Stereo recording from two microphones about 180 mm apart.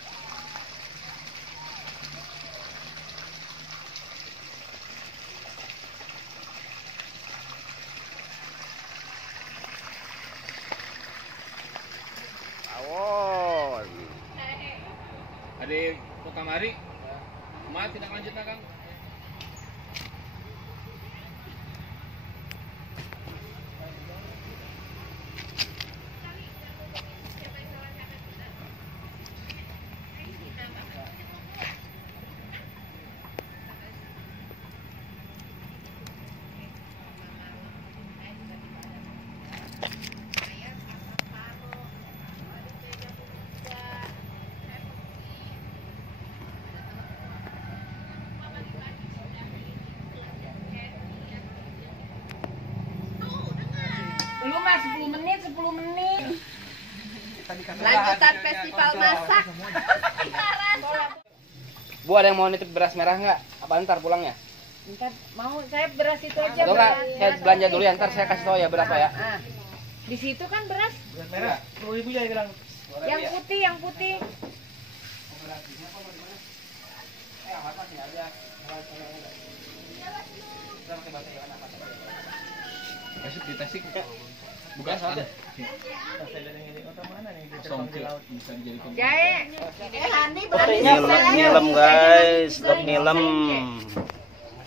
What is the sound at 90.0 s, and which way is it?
A woman's voice, 25° left (ahead or behind).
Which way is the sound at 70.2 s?
35° right (ahead or behind).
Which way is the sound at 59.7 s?
Centre (ahead or behind).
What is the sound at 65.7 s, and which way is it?
Speech, 30° right (ahead or behind).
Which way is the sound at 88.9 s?
50° right (ahead or behind).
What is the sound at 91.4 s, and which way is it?
A man's voice, 5° left (ahead or behind).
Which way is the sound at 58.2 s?
45° right (ahead or behind).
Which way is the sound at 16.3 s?
55° right (ahead or behind).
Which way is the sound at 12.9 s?
15° right (ahead or behind).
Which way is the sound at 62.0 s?
30° right (ahead or behind).